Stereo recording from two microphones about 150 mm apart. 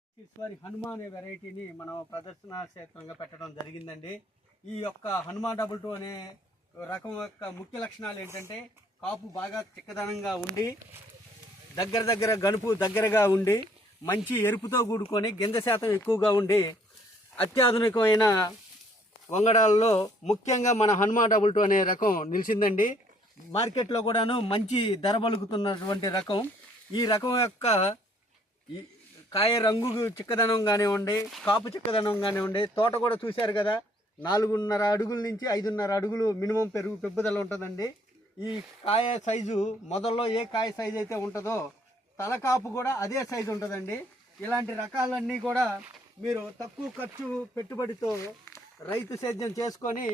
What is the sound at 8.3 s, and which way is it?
Speech, 20° left (ahead or behind).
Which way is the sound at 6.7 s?
10° left (ahead or behind).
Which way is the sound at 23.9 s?
35° left (ahead or behind).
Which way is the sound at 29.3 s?
35° left (ahead or behind).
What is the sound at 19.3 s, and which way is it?
Speech, 50° left (ahead or behind).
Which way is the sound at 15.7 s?
20° left (ahead or behind).